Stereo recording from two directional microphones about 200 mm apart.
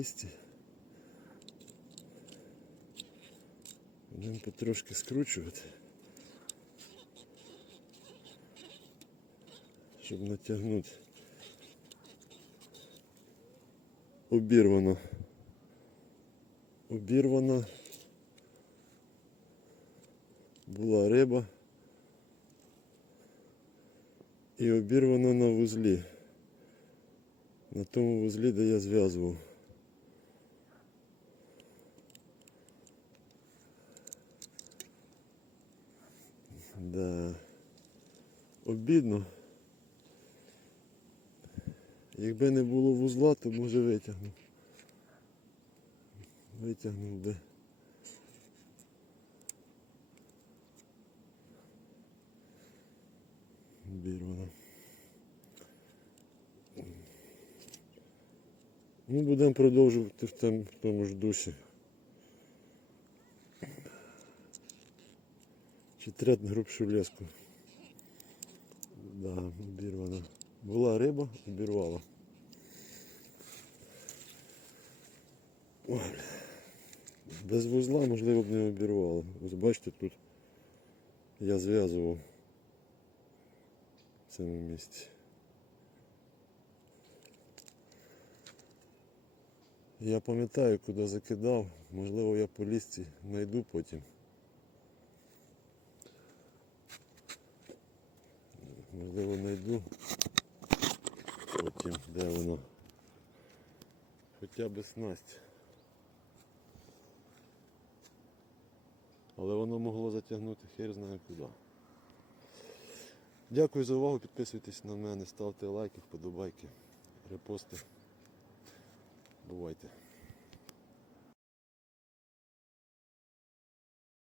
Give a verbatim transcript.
Будемо потрошки скручувати, щоб натягнути. Обірвано. Обірвана була риба і обірвано на вузлі. На тому вузлі, де я зв'язував. Да. Обідно. Якби не було вузла, то може витягнув. Витягнув би. Обірвано. Ну, будемо продовжувати в тому, в тому ж дусі. Чи треба грубшу леску. Да, обірвана. Була риба, обірвала. Ой. Без вузла, можливо, б не обірвало. Ось бачите, тут я зв'язував в цьому місці. Я пам'ятаю, куди закидав, можливо, я по лісці знайду потім. Можливо, знайду потім, де воно. Хоча б снасть. Але воно могло затягнути, хер знає куди. Дякую за увагу, підписуйтесь на мене, ставте лайки, вподобайки, репости. Бувайте.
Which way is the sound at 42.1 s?
45° left (ahead or behind).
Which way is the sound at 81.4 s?
50° left (ahead or behind).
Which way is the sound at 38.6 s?
40° left (ahead or behind).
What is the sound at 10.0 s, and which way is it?
Speech, 45° left (ahead or behind).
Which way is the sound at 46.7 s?
45° left (ahead or behind).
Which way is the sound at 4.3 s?
50° left (ahead or behind).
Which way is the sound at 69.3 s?
40° left (ahead or behind).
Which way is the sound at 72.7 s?
50° left (ahead or behind).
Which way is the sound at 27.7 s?
45° left (ahead or behind).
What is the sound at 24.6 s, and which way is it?
A man's voice, 50° left (ahead or behind).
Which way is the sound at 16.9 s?
50° left (ahead or behind).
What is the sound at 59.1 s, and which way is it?
Speech, 50° left (ahead or behind).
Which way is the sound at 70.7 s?
40° left (ahead or behind).